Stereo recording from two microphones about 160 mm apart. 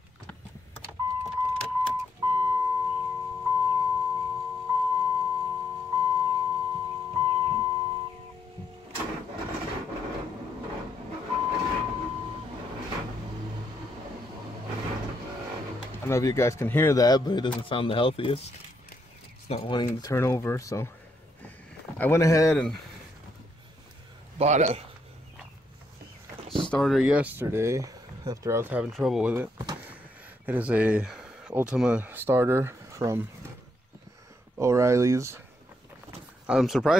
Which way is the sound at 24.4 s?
45° right (ahead or behind).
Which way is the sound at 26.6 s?
5° left (ahead or behind).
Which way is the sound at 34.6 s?
20° right (ahead or behind).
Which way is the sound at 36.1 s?
5° right (ahead or behind).